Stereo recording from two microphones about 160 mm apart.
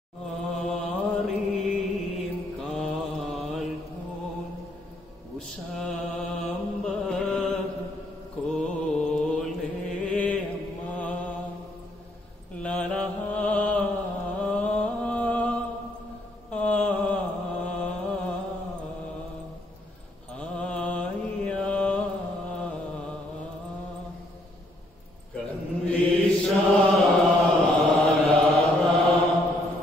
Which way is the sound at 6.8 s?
5° left (ahead or behind).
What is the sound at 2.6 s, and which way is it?
Mantra, centre (ahead or behind).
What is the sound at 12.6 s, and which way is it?
Mantra, 10° left (ahead or behind).